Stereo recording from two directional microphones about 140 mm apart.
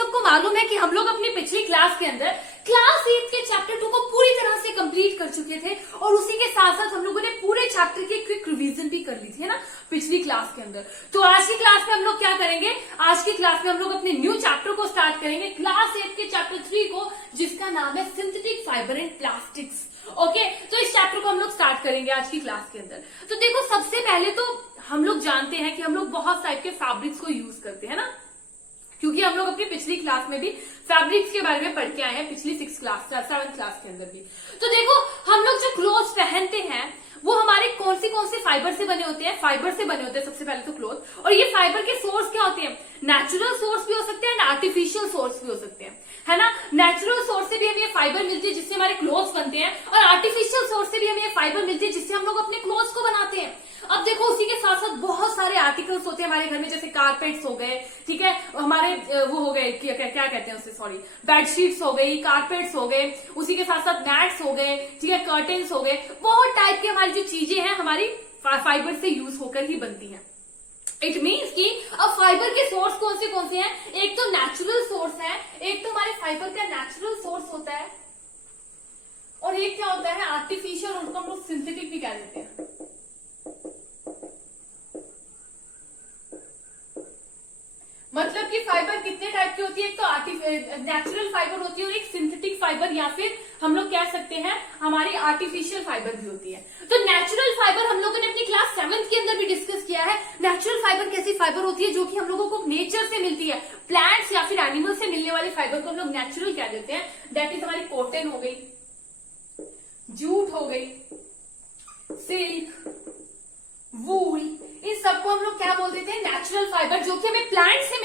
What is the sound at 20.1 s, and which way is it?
A woman's voice, 35° left (ahead or behind).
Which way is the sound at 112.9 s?
10° right (ahead or behind).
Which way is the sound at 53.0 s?
35° left (ahead or behind).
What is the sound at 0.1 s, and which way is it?
A woman's voice, centre (ahead or behind).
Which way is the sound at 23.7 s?
10° left (ahead or behind).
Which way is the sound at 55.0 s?
20° left (ahead or behind).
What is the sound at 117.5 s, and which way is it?
A woman's voice, 15° right (ahead or behind).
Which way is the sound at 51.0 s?
15° left (ahead or behind).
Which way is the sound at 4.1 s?
40° left (ahead or behind).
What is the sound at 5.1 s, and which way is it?
A woman's voice, 25° left (ahead or behind).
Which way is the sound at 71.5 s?
30° left (ahead or behind).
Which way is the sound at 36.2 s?
15° left (ahead or behind).